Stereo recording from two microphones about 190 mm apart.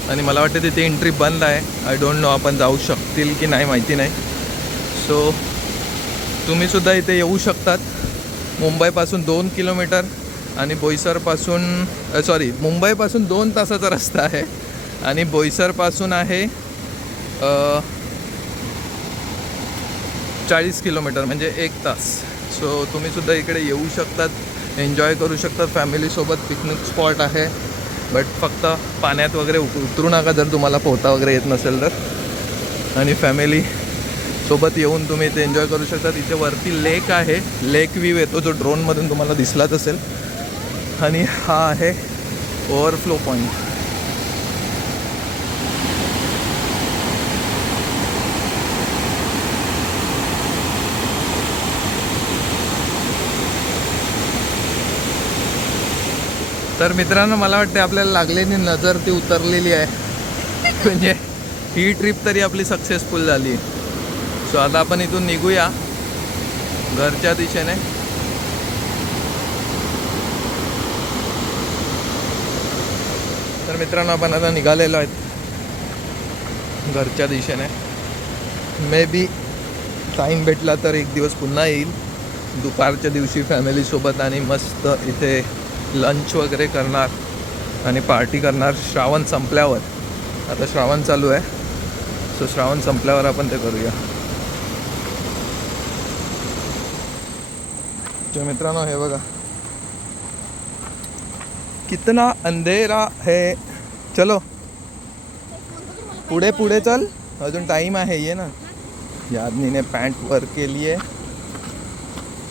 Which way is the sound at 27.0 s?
25° right (ahead or behind).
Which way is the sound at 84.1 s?
Centre (ahead or behind).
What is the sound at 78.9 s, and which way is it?
Speech, 20° right (ahead or behind).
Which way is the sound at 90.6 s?
15° right (ahead or behind).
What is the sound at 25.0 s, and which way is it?
Speech, 5° right (ahead or behind).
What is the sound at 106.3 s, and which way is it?
Speech, 25° right (ahead or behind).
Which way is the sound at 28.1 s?
10° right (ahead or behind).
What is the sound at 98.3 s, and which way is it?
Speech, 10° right (ahead or behind).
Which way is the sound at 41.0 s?
10° right (ahead or behind).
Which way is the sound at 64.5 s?
5° left (ahead or behind).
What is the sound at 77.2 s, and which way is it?
Speech, 5° right (ahead or behind).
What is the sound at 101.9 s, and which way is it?
Speech, 15° right (ahead or behind).